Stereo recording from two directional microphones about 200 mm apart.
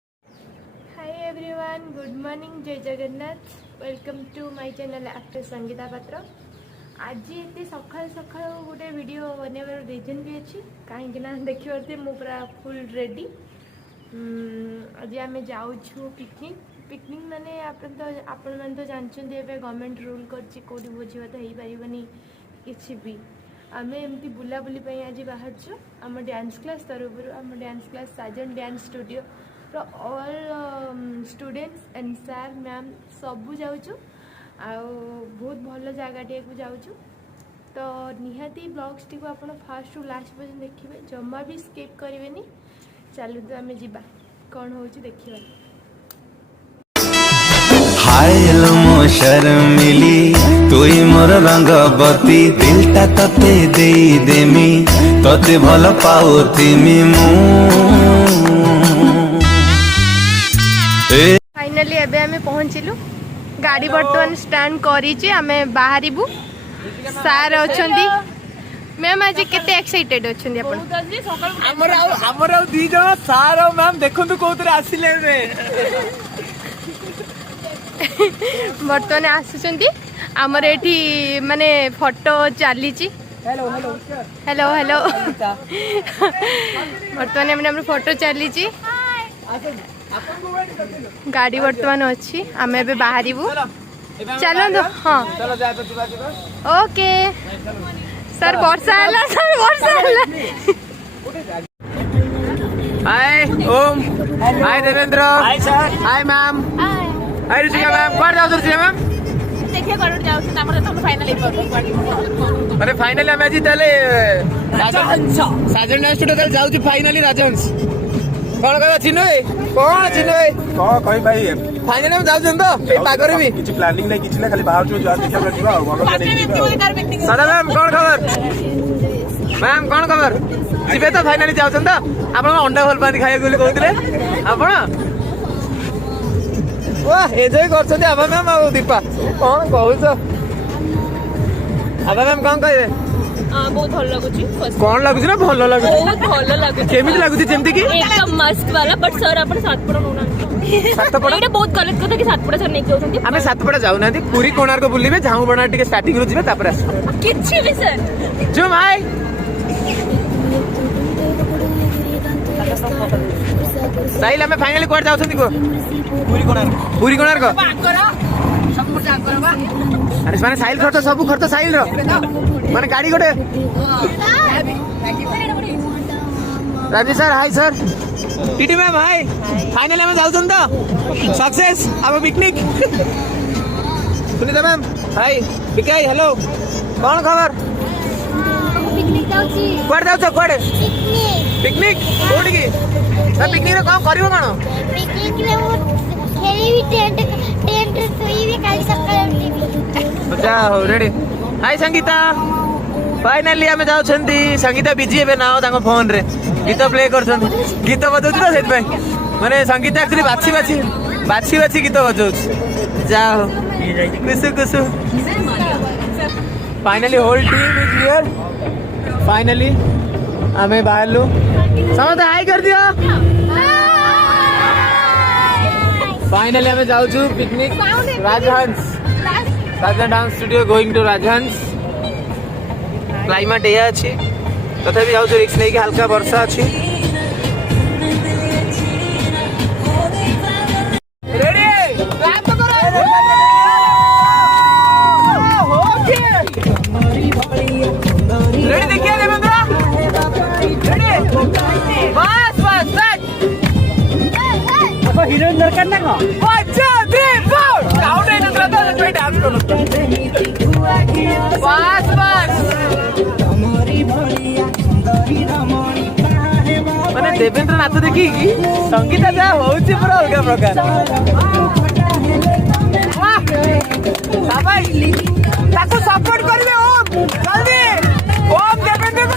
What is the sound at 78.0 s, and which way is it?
Speech, 5° right (ahead or behind).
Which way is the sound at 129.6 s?
5° right (ahead or behind).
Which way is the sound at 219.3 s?
20° left (ahead or behind).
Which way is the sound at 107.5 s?
10° right (ahead or behind).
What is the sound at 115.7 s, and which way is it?
Speech, 45° right (ahead or behind).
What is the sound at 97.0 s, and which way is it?
Speech, 25° right (ahead or behind).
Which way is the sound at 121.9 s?
20° right (ahead or behind).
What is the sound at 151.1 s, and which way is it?
Speech, 5° right (ahead or behind).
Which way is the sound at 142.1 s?
25° right (ahead or behind).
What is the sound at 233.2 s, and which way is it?
Speech, 5° right (ahead or behind).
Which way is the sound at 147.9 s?
5° left (ahead or behind).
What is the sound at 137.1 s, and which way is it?
Speech, 20° right (ahead or behind).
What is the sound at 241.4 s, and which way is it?
Music, 10° right (ahead or behind).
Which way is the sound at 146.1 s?
25° right (ahead or behind).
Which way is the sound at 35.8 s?
5° right (ahead or behind).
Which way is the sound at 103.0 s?
5° right (ahead or behind).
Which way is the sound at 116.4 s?
45° right (ahead or behind).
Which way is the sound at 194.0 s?
10° right (ahead or behind).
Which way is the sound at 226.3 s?
25° left (ahead or behind).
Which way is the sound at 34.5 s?
5° right (ahead or behind).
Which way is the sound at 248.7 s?
5° right (ahead or behind).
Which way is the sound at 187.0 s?
20° right (ahead or behind).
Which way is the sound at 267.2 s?
5° right (ahead or behind).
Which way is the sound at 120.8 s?
5° left (ahead or behind).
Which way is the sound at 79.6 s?
25° right (ahead or behind).